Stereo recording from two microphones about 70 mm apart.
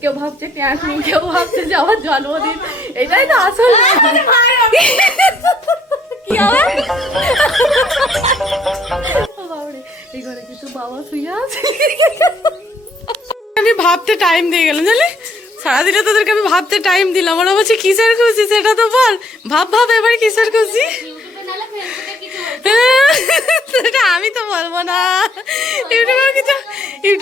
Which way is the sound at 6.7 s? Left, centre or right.
Centre.